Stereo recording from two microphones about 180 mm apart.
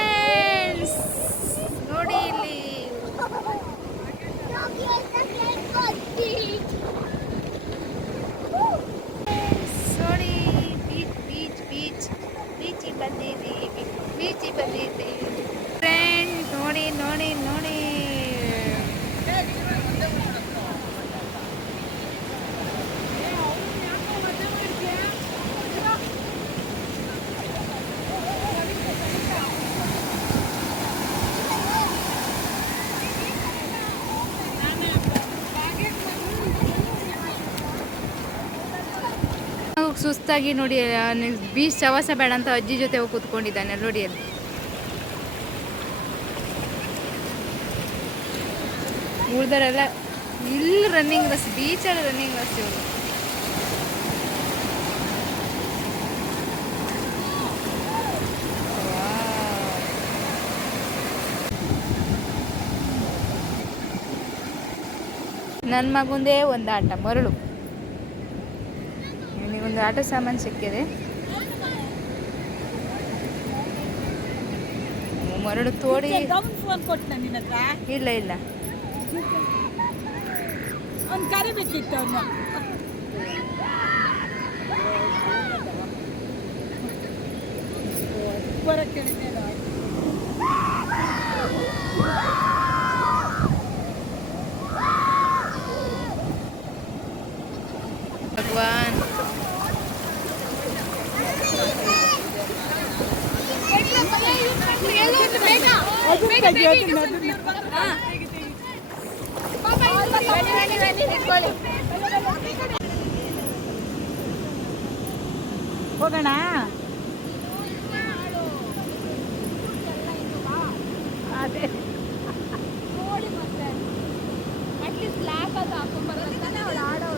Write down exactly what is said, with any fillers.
ನೋಡಿ ಇಲ್ಲಿ ನೋಡಿ ಬೀಚ್ ಬೀಚ್ ಬೀಚ್ ಬೀಚಿಗೆ ಬಂದಿದ್ದೀವಿ ಬೀಚಿಗೆ ಬಂದಿದ್ದೀವಿ ಫ್ರೆಂಡ್. ನೋಡಿ ನೋಡಿ ನೋಡಿ ಸುಸ್ತಾಗಿ ನೋಡಿ ಬೀಚ್ ಸವಾಸ ಬೇಡ ಅಂತ ಅಜ್ಜಿ ಜೊತೆ ಹೋಗಿ ಕೂತ್ಕೊಂಡಿದ್ದಾನೆ ನೋಡಿ ಅಲ್ಲಿ. ಉಳಿದರೆಲ್ಲ ಇಲ್ಲಿ ರನ್ನಿಂಗ್ ರಸ್ ಬೀಚಲ್ಲಿ ರನ್ನಿಂಗ್ ರಸ್ ಇವರು. ನನ್ನ ಮಗುಂದೇ ಒಂದು ಆಟ ಮರಳು. ಒಂದು ಆಟ ಸಾಮಾನು ಸಿಕ್ಕಿದೆ, ಮರಳು ತೋಡಿ. ಇಲ್ಲ ಇಲ್ಲ ಒಂದು ಕರೆ ಬೇಕಿತ್ತು ಅವನ್ನ. ಭಗವಾನ್ ಹೋಗೋಣ. ಅದೇ ಅಟ್ಲೀಸ್ಟ್ ಲ್ಯಾಕ್ ಅದು ಹಾಕೊಂಡ್ಬರ್ತಾನೆ ಅವಳು ಆಡೋಳು.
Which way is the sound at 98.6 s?
Centre (ahead or behind).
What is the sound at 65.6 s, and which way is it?
Speech, centre (ahead or behind).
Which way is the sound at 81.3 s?
25° left (ahead or behind).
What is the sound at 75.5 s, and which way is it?
Speech, centre (ahead or behind).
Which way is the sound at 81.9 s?
60° right (ahead or behind).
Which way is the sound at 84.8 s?
65° right (ahead or behind).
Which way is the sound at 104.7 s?
45° left (ahead or behind).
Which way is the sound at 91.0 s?
5° left (ahead or behind).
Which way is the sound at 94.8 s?
5° left (ahead or behind).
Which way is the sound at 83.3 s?
50° right (ahead or behind).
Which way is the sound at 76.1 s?
30° left (ahead or behind).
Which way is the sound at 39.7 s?
Centre (ahead or behind).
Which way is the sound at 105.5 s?
70° left (ahead or behind).